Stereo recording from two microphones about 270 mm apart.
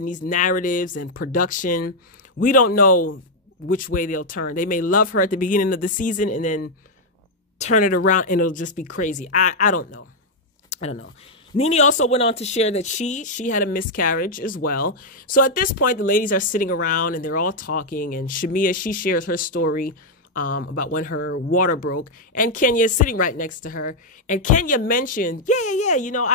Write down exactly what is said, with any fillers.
these narratives and production. We don't know which way they'll turn. They may love her at the beginning of the season and then turn it around and it'll just be crazy. I, I don't know. I don't know. NeNe also went on to share that she she had a miscarriage as well. So at this point, the ladies are sitting around and they're all talking. And Shamea, she shares her story um, about when her water broke. And Kenya is sitting right next to her. And Kenya mentioned, yeah, yeah, yeah, you know, I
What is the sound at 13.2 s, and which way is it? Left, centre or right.
A woman's voice, left.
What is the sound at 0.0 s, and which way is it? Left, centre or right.
Speech, left.